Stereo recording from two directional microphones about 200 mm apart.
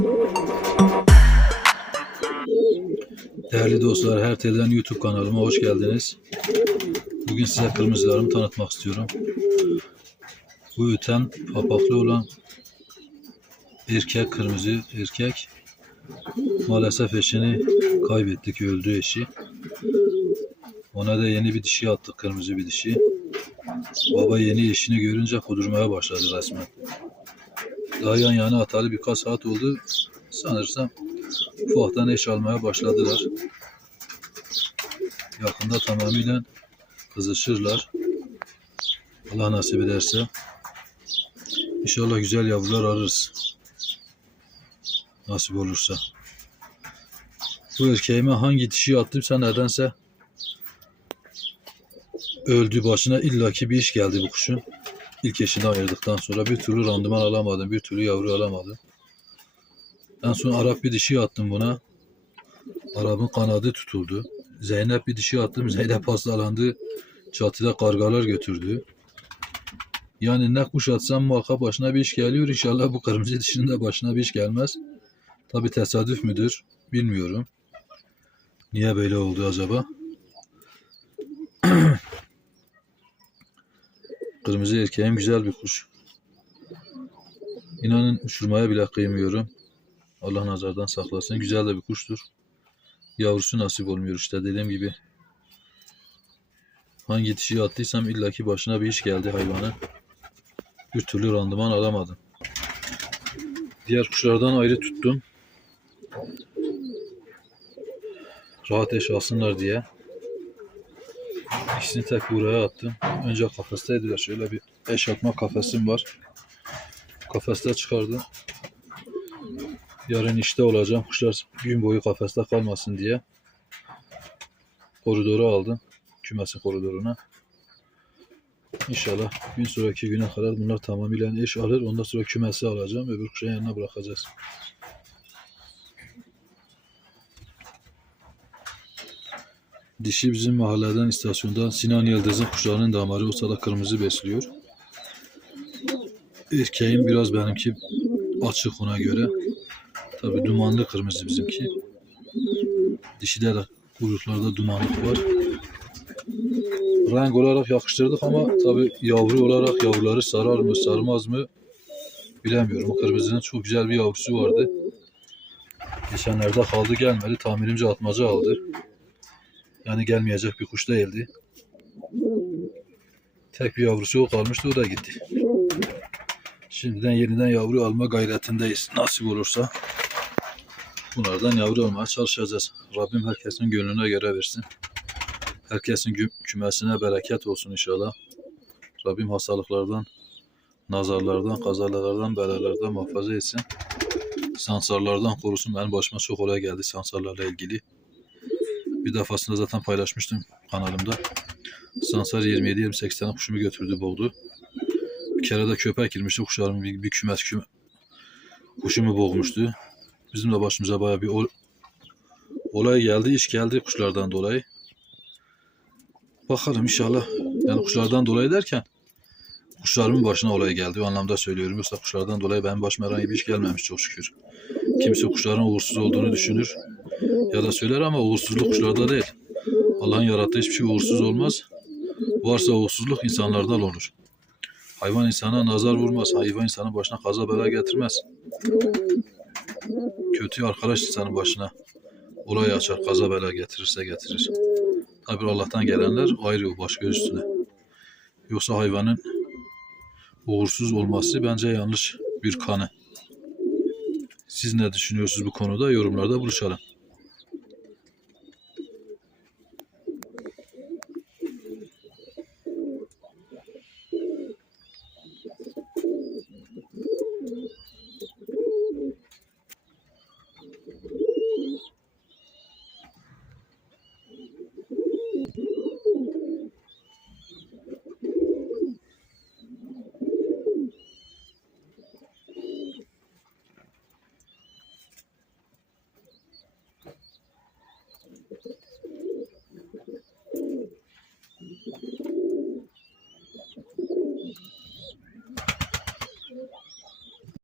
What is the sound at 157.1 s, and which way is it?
Speech, centre (ahead or behind).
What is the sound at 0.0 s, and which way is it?
Music, centre (ahead or behind).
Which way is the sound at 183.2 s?
Centre (ahead or behind).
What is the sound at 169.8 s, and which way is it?
Speech, 5° left (ahead or behind).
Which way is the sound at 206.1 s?
Centre (ahead or behind).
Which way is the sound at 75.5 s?
5° left (ahead or behind).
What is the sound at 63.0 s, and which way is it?
Speech, 5° left (ahead or behind).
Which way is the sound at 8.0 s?
Centre (ahead or behind).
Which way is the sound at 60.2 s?
5° left (ahead or behind).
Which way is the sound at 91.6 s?
10° left (ahead or behind).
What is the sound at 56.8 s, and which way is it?
Speech, 5° left (ahead or behind).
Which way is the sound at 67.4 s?
10° left (ahead or behind).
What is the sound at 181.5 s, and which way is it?
Speech, 10° left (ahead or behind).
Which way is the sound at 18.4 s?
5° left (ahead or behind).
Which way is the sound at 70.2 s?
5° left (ahead or behind).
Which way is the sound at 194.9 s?
Centre (ahead or behind).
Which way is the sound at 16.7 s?
Centre (ahead or behind).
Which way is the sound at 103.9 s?
Centre (ahead or behind).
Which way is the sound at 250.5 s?
Centre (ahead or behind).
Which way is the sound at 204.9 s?
Centre (ahead or behind).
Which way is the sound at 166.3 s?
Centre (ahead or behind).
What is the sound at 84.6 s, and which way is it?
Speech, 5° left (ahead or behind).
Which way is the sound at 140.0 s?
Centre (ahead or behind).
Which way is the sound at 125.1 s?
Centre (ahead or behind).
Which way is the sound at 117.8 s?
Centre (ahead or behind).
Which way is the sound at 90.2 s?
5° left (ahead or behind).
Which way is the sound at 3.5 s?
5° left (ahead or behind).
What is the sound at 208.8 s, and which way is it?
Speech, centre (ahead or behind).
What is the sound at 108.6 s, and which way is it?
Speech, centre (ahead or behind).